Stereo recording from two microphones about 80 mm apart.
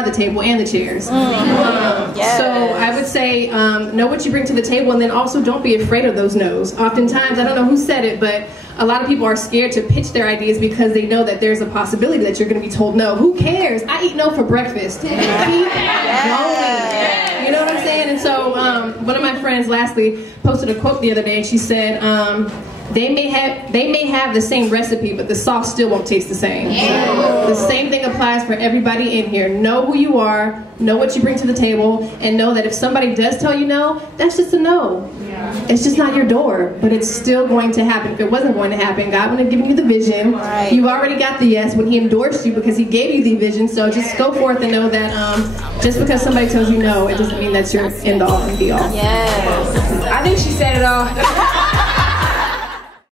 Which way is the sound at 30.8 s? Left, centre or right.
Right.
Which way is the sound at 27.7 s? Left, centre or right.
Right.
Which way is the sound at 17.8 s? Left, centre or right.
Right.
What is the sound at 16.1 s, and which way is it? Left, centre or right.
Speech, centre.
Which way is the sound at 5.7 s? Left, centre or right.
Right.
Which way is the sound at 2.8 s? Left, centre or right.
Right.